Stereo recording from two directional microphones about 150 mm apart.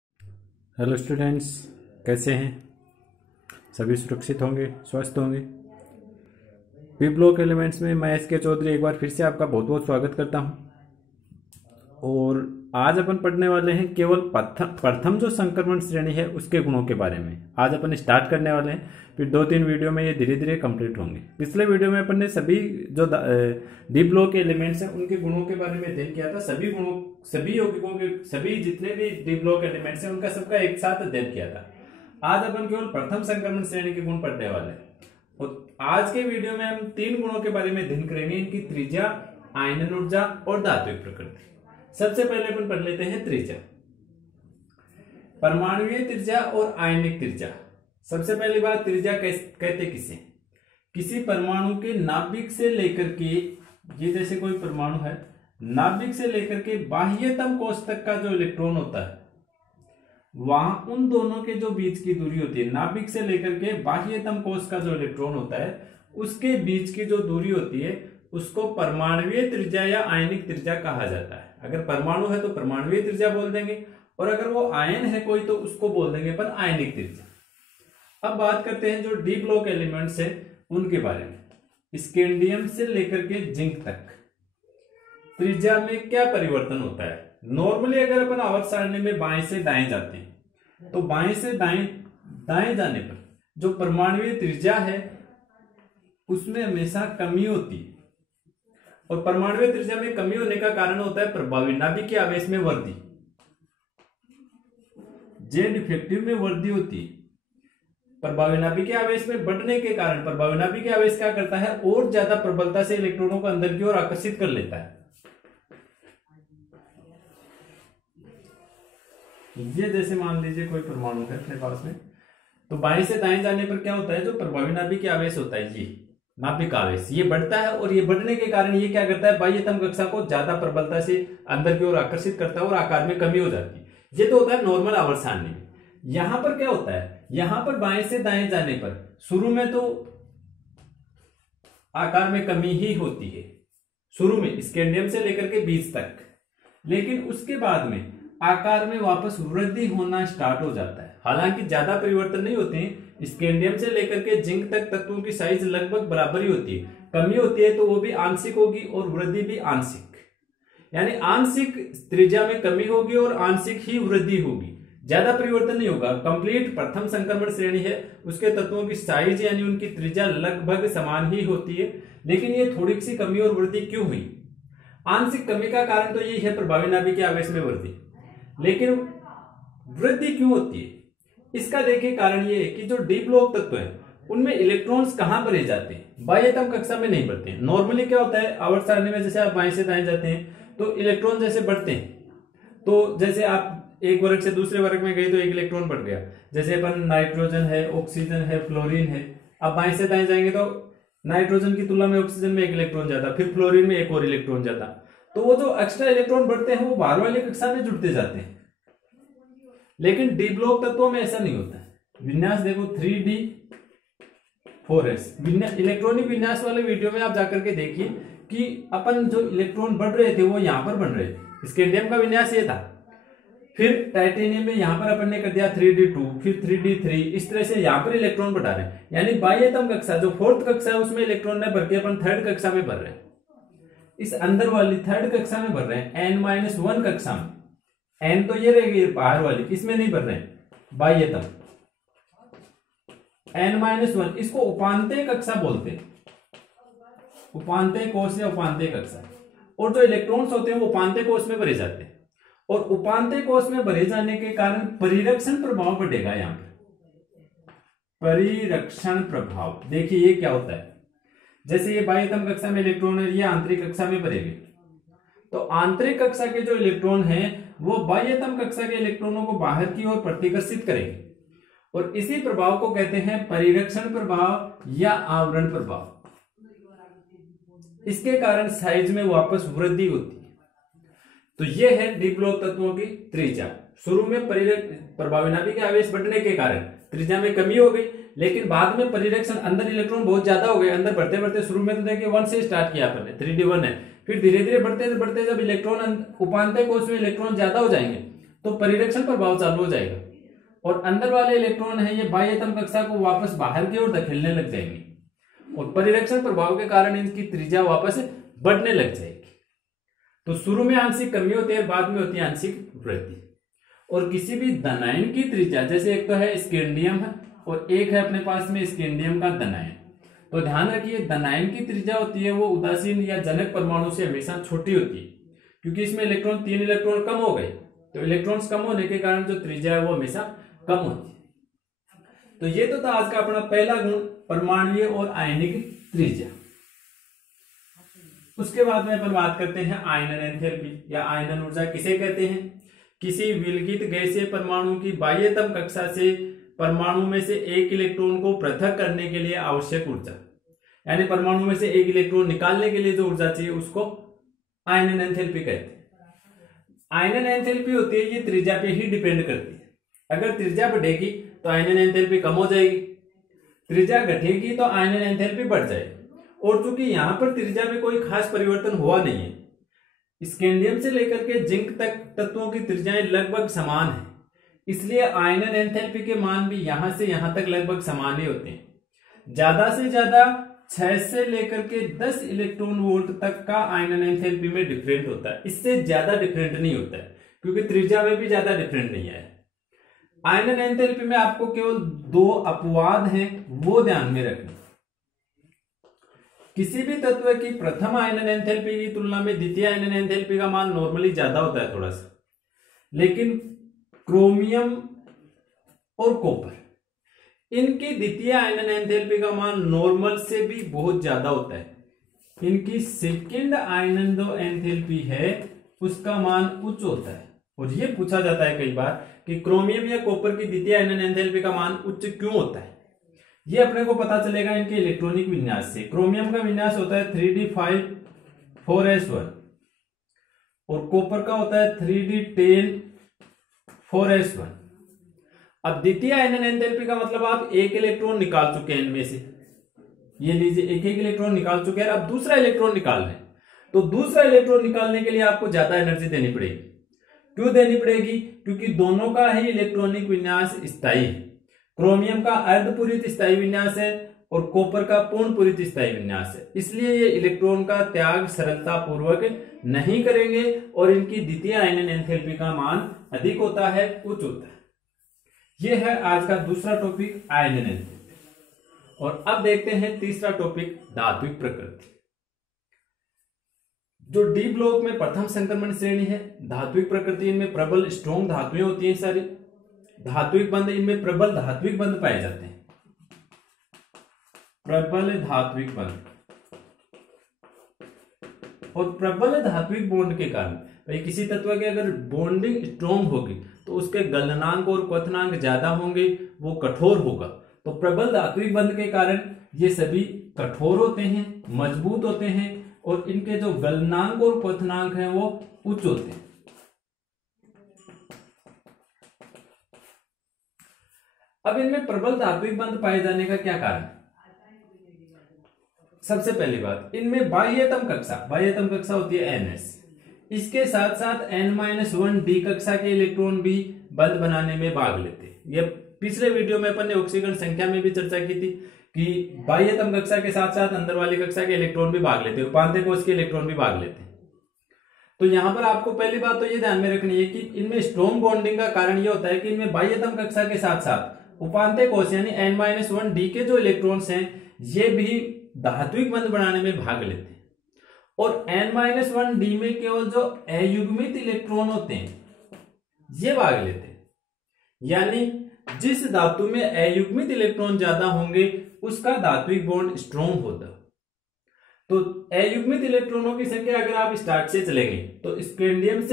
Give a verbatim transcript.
Hello students, कैसे हैं? सभी सुरक्षित होंगे, स्वस्थ होंगे। पी ब्लॉक एलिमेंट्स में मैं एस के चौधरी एक बार फिर से आपका बहुत बहुत स्वागत करता हूं। और आज अपन पढ़ने वाले हैं केवल प्रथम जो संक्रमण श्रेणी है उसके गुणों के बारे में। आज अपन स्टार्ट करने वाले हैं, फिर दो तीन वीडियो में ये धीरे धीरे कंप्लीट होंगे। पिछले वीडियो में अपन ने सभी जो डी ब्लॉक एलिमेंट्स हैं उनके गुणों के बारे में अध्ययन किया था। सभी गुणों सभी यौगिकों के सभी जितने भी डी ब्लॉक एलिमेंट्स हैं उनका सबका एक साथ अध्ययन किया था। आज अपन केवल प्रथम संक्रमण श्रेणी के गुण पढ़ने वाले हैं। और आज के वीडियो में हम तीन गुणों के बारे में अध्ययन करेंगे, इनकी त्रिज्या, आयनन ऊर्जा और धात्विक प्रकृति। सबसे पहले अपन पढ़ लेते हैं त्रिज्या। परमाणुीय त्रिज्या और आयनिक त्रिज्या। सबसे पहली बात, त्रिज्या कहते किसे? किसी परमाणु के नाभिक से लेकर के, ये जैसे कोई परमाणु है, नाभिक से लेकर के बाह्यतम कोश तक का जो इलेक्ट्रॉन होता है, वहां उन दोनों के जो बीच की दूरी होती है, नाभिक से लेकर के बाह्यतम कोश का जो इलेक्ट्रॉन होता है उसके बीच की जो दूरी होती है उसको परमाणुीय त्रिज्या या आयनिक त्रिज्या कहा जाता है। अगर परमाणु है तो परमाणुीय त्रिज्या बोल देंगे, और अगर वो आयन है कोई तो उसको बोल देंगे अपन आयनिक त्रिज्या। अब बात करते हैं जो डी ब्लॉक एलिमेंट्स है उनके बारे में। स्कैंडियम से लेकर के जिंक तक त्रिज्या में क्या परिवर्तन होता है? नॉर्मली अगर अपन आवर्त सारणी में बाएं से दाएं जाते हैं तो बाएं से दाएं दाएं जाने पर जो परमाणुीय त्रिज्या है उसमें हमेशा कमी होती है। और परमाणुीय त्रिज्या में कमी होने का कारण होता है प्रभावी नाभिकीय आवेश में वृद्धि, जेड इफेक्टिव में वृद्धि होती है। प्रभावी नाभिकीय आवेश में बढ़ने के कारण प्रभावी नाभिकीय आवेश क्या करता है, और ज्यादा प्रबलता से इलेक्ट्रॉनों को अंदर की ओर आकर्षित कर लेता है। ये जैसे मान लीजिए कोई परमाणु है अपने पास में, तो बाएं से दाएं जाने पर क्या होता है, जो प्रभावी नाभिकीय आवेश होता है, ये नाभिक आवेश ये बढ़ता है, और ये बढ़ने के कारण ये क्या करता है, बाह्यतम कक्षा को ज्यादा प्रबलता से अंदर की ओर आकर्षित करता है और आकार में कमी हो जाती है। ये तो होता है नॉर्मल आवर्त सारणी में। यहां पर क्या होता है, यहां पर बाएं से दाएं जाने पर शुरू में तो आकार में कमी ही होती है, शुरू में स्कैंडियम से लेकर के बीच तक, लेकिन उसके बाद में आकार में वापस वृद्धि होना स्टार्ट हो जाता है। हालांकि ज्यादा परिवर्तन नहीं होते हैं, स्कैंडियम से लेकर के जिंक तक तत्वों की साइज लगभग बराबर ही होती है। कमी होती है तो वो भी आंशिक होगी और वृद्धि भी आंशिक। यानी आंशिक त्रिज्या में कमी होगी और आंशिक ही वृद्धि होगी, ज्यादा परिवर्तन नहीं होगा। कंप्लीट प्रथम संक्रमण श्रेणी है, उसके तत्वों की साइज यानी उनकी त्रिज्या लगभग समान ही होती है, लेकिन ये थोड़ी सी कमी और वृद्धि क्यों हुई? आंशिक कमी का कारण तो यही है प्रभावी नाभिक के आवेश में वृद्धि, लेकिन वृद्धि क्यों होती है? इसका देखिए कारण ये है कि जो डी ब्लॉक तत्व है उनमें इलेक्ट्रॉन्स कहां भरे जाते हैं? बाह्यतम कक्षा में नहीं बढ़ते हैं। नॉर्मली क्या होता है, आवर्त सारणी में जैसे आप बाएं से दाएं जाते हैं तो इलेक्ट्रॉन जैसे बढ़ते हैं, तो जैसे आप एक वर्ग से दूसरे वर्ग में गए तो एक इलेक्ट्रॉन बढ़ गया। जैसे अपन नाइट्रोजन है, ऑक्सीजन है, फ्लोरीन है, अब बाएं से दाएं जाएंगे तो नाइट्रोजन की तुलना में ऑक्सीजन में एक इलेक्ट्रॉन ज्यादा, फिर फ्लोरीन में एक और इलेक्ट्रॉन ज्यादा, तो वो जो एक्स्ट्रा इलेक्ट्रॉन बढ़ते हैं वो बाहर वाली कक्षा में जुड़ते जाते हैं। लेकिन डी ब्लॉक तत्वों में ऐसा नहीं होता है। विन्यास देखो three D four S, electronic विन्यास वाले वीडियो में आप जाकर के देखिए कि अपन जो इलेक्ट्रॉन बढ़ रहे थे वो यहां पर बन रहे थे। स्कैंडियम का विन्यास ये था, फिर टाइटेनियम में यहां पर अपन ने कर दिया थ्री डी टू, फिर थ्री डी थ्री, इस तरह से यहां पर इलेक्ट्रॉन बढ़ा रहे हैं। यानी बाह्यतम कक्षा जो फोर्थ कक्षा है उसमें इलेक्ट्रॉन ने भर के अपन थर्ड कक्षा में भर रहे हैं, इस अंदर वाली थर्ड कक्षा में भर रहे हैं, एन माइनस वन कक्षा में। एन तो ये रहेगी बाहर वाली, इसमें नहीं भर रहे हैं बाह्यतम, एन माइनस वन, इसको उपांतेय कक्षा बोलते हैं, उपांतेय कोश या उपांतेय कक्षा। और जो इलेक्ट्रॉन्स होते हैं वो उपांतेय कोश में भरे जाते हैं, और उपांतेय कोश में भरे जाने के कारण परिरक्षण प्रभाव बढ़ेगा। यहां पर परिरक्षण प्रभाव देखिए ये क्या होता है, जैसे ये बाह्यतम कक्षा में इलेक्ट्रॉन है, ये आंतरिक कक्षा में भरेंगे, तो आंतरिक कक्षा के जो इलेक्ट्रॉन हैं वो बाह्यतम कक्षा के इलेक्ट्रॉनों को बाहर की ओर प्रतिकर्षित करेंगे, और इसी प्रभाव को कहते हैं परिरक्षण प्रभाव या आवरण प्रभाव। इसके कारण साइज में वापस वृद्धि होती है। तो यह है डी ब्लॉक तत्वों की त्रिज्या। शुरू में प्रभावी नाभिक के आवेश बढ़ने के कारण त्रिज्या में कमी हो गई, लेकिन बाद में परिरक्षण, अंदर इलेक्ट्रॉन बहुत ज्यादा हो गए, अंदर बढ़ते बढ़ते शुरू में तो देखिए वन से स्टार्ट किया अपन ने, थ्री डी वन है, फिर धीरे धीरे बढ़ते बढ़ते जब इलेक्ट्रॉन उपांतेय कोश में इलेक्ट्रॉन ज्यादा हो जाएंगे तो परिरक्षण प्रभाव चालू हो जाएगा। और अंदर वाले इलेक्ट्रॉन है ये बाह्य तम कक्षा को वापस बाहर की ओर धकेलने लग जाएंगे और परिरक्षण प्रभाव के कारण इनकी त्रिज्या वापस बढ़ने लग जाएगी। तो शुरू में आंशिक कमी होती है, बाद में होती है आंशिक वृद्धि। और किसी भी धनायन की त्रिज्या, जैसे एक तो है स्कैंडियम है और एक है अपने पास में स्कैंडियम का धनायन, तो ध्यान रखिए धनायन की त्रिज्या होती है वो उदासीन या जनक परमाणु से हमेशा छोटी होती है, क्योंकि इसमें इलेक्ट्रॉन तीन इलेक्ट्रॉन कम हो गए, तो इलेक्ट्रॉन्स कम होने के कारण जो त्रिज्या है वो हमेशा कम होती है। तो ये तो था आज का अपना पहला गुण, परमाणुीय और आयनिक त्रिज्या। उसके बाद में अपन बात करते हैं आयनन एंथैल्पी या आयनन ऊर्जा किसे कहते हैं। किसी विलगित गैसीय परमाणु की बाह्यतम कक्षा से परमाणु में से एक इलेक्ट्रॉन को पृथक करने के लिए आवश्यक ऊर्जा, यानी परमाणु में से एक इलेक्ट्रॉन निकालने के लिए जो ऊर्जा चाहिए उसको आयनन एंथैल्पी कहते हैं। आयनन एंथैल्पी होती है ये त्रिज्या पे ही डिपेंड करती है। अगर त्रिज्या बढ़ेगी तो आयनन एंथैल्पी कम हो जाएगी, त्रिज्या घटेगी तो आयनन एंथैल्पी बढ़ जाएगी। और चूंकि यहाँ पर त्रिज्या में कोई खास परिवर्तन हुआ नहीं है, स्कैंडियम से लेकर के जिंक तक तत्वों की त्रिज्याएं लगभग समान है, इसलिए आयनन एंथैल्पी के मान भी यहां से यहां तक लगभग समान ही होते हैं। ज्यादा से ज्यादा छह से लेकर के दस इलेक्ट्रॉन वोल्ट तक का आयनन एंथैल्पी में डिफरेंट होता है, इससे ज्यादा डिफरेंट नहीं होता है, क्योंकि त्रिज्या में भी ज्यादा डिफरेंट नहीं है। आयनन एंथैल्पी में आपको केवल दो अपवाद हैं, वो ध्यान में रखना। किसी भी तत्व की प्रथम आयनन एंथैल्पी की तुलना में द्वितीय आयनन एंथैल्पी का मान नॉर्मली ज्यादा होता है थोड़ा सा, लेकिन क्रोमियम और कॉपर इनकी द्वितीय आयनन एंथैल्पी का मान नॉर्मल से भी बहुत ज्यादा होता है। इनकी सेकेंड आयनन जो एंथैल्पी है उसका मान उच्च होता है। और ये पूछा जाता है कई बार कि क्रोमियम या कॉपर की द्वितीय आयनन एंथैल्पी का मान उच्च क्यों होता है। ये अपने को पता चलेगा इनके इलेक्ट्रॉनिक विन्यास से। क्रोमियम का विन्यास होता है three D five four S one और कॉपर का होता है three D ten four S one. अब द्वितीय आयनन एंथैल्पी का मतलब आप एक इलेक्ट्रॉन निकाल चुके हैं इनमें से, ये लीजिए एक एक इलेक्ट्रॉन निकाल चुके हैं, अब दूसरा इलेक्ट्रॉन निकाल रहे हैं, तो दूसरा इलेक्ट्रॉन निकालने के लिए आपको ज्यादा एनर्जी देनी पड़ेगी। क्यों देनी पड़ेगी? क्योंकि दोनों का ही इलेक्ट्रॉनिक विन्यास स्थायी है। क्रोमियम का अर्धपूरित स्थायी विन्यास है और कॉपर का पूर्ण पूरित स्थायी विन्यास है, इसलिए ये इलेक्ट्रॉन का त्याग सरलता पूर्वक नहीं करेंगे और इनकी द्वितीय आयनन एंथैल्पी का मान अधिक होता है, उच्च होता है। यह है आज का दूसरा टॉपिक आयनन एंथैल्पी। और अब देखते हैं तीसरा टॉपिक धात्विक प्रकृति। जो डी ब्लॉक में प्रथम संक्रमण श्रेणी है धात्विक प्रकृति, इनमें प्रबल स्ट्रॉन्ग धातुएं होती हैं सारी। धात्विक बंध, इनमें प्रबल धात्विक बंध पाए जाते हैं, प्रबल धात्विक बंध। और प्रबल धात्विक बॉन्ड के कारण भाई किसी तत्व के अगर बॉन्डिंग स्ट्रॉन्ग होगी तो उसके गलनांक और क्वथनांक ज्यादा होंगे, वो कठोर होगा। तो प्रबल धात्विक बंध के कारण ये सभी कठोर होते हैं, मजबूत होते हैं और इनके जो गलनांक और क्वथनांक हैं वो उच्च होते हैं। अब इनमें प्रबल धात्विक बंध पाए जाने का क्या कारण? सबसे पहली बात, इनमें बाह्यतम कक्षा, बाह्यतम कक्षा होती है एन एस, इसके साथ साथ एन माइनस वन डी कक्षा के इलेक्ट्रॉन भी बंध बनाने में भाग लेते हैं। ये पिछले वीडियो में अपन ने ऑक्सीकरण संख्या में भी चर्चा की थी कि बाह्यतम कक्षा के साथ साथ अंदर वाली कक्षा के इलेक्ट्रॉन भी भाग लेते हैं, उपांत्य कोश के इलेक्ट्रॉन भी भाग लेते हैं। तो यहां पर आपको पहली बात तो ये ध्यान में रखनी है कि इनमें स्ट्रॉन्ग बॉन्डिंग का कारण ये होता है कि इनमें बाह्यतम कक्षा के साथ साथ उपांत्य कोश यानी एन माइनस वन डी के जो इलेक्ट्रॉन्स हैं ये भी धात्विक बंध बनाने में भाग लेते हैं। और एन माइनस वन डी में केवल जो अयुग्मित इलेक्ट्रॉन होते हैं ये भाग लेते हैं, यानी जिस धातु में अयुग्मित इलेक्ट्रॉन ज्यादा होंगे उसका धात्विक बॉन्ड स्ट्रॉन्ग होता। तो अयुग्मित इलेक्ट्रॉनों की संख्या अगर आप स्टार्ट से चलेंगे तो स्कैंडियम से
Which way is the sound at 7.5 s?
20° right (ahead or behind).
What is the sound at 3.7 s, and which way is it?
A man's voice, 5° right (ahead or behind).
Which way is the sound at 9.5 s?
30° right (ahead or behind).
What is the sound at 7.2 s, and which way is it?
A man's voice, 35° right (ahead or behind).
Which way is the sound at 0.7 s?
35° right (ahead or behind).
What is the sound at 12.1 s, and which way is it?
A man's voice, 30° right (ahead or behind).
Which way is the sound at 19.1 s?
20° right (ahead or behind).